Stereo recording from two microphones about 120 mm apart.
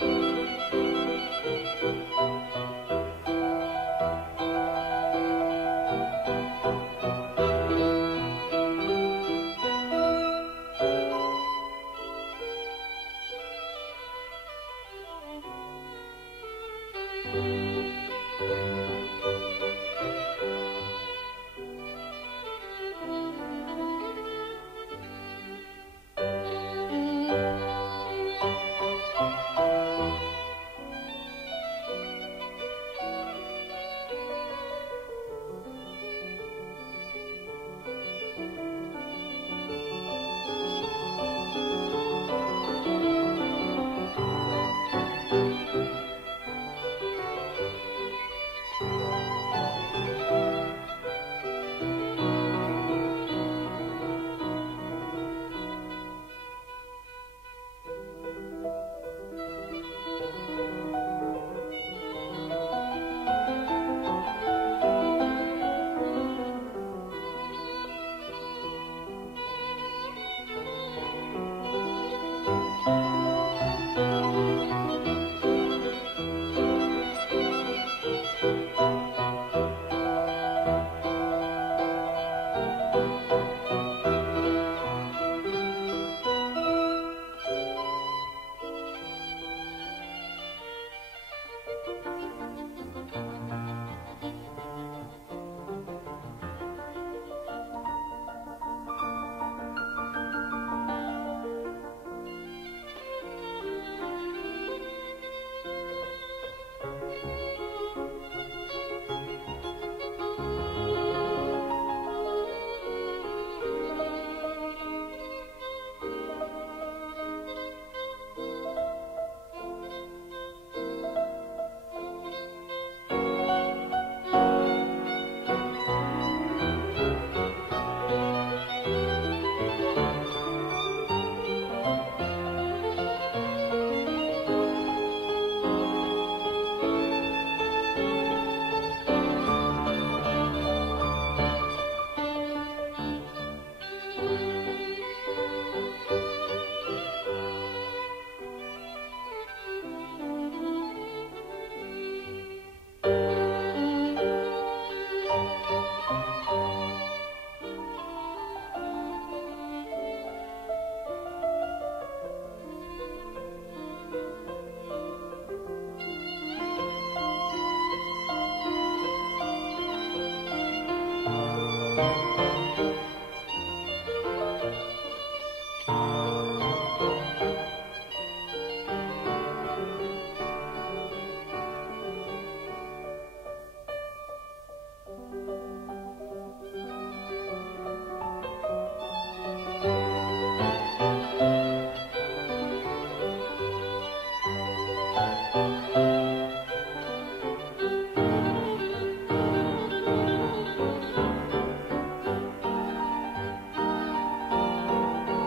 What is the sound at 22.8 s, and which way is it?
Music, 45° left (ahead or behind).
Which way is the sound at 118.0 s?
45° left (ahead or behind).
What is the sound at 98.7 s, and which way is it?
Music, 40° left (ahead or behind).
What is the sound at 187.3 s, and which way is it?
Music, 40° left (ahead or behind).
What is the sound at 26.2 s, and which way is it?
Music, 45° left (ahead or behind).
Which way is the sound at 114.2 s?
45° left (ahead or behind).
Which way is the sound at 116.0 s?
45° left (ahead or behind).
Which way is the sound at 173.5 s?
50° left (ahead or behind).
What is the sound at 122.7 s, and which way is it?
Music, 45° left (ahead or behind).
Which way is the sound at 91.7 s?
40° left (ahead or behind).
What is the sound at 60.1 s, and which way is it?
Music, 40° left (ahead or behind).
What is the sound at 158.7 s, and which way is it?
Music, 40° left (ahead or behind).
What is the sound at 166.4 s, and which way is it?
Music, 45° left (ahead or behind).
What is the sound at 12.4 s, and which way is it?
Music, 45° left (ahead or behind).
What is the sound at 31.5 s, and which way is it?
Music, 45° left (ahead or behind).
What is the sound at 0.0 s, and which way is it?
Violin, 50° left (ahead or behind).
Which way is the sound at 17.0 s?
45° left (ahead or behind).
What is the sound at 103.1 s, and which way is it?
Music, 45° left (ahead or behind).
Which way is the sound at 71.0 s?
45° left (ahead or behind).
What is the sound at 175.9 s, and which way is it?
Music, 45° left (ahead or behind).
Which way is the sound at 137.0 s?
50° left (ahead or behind).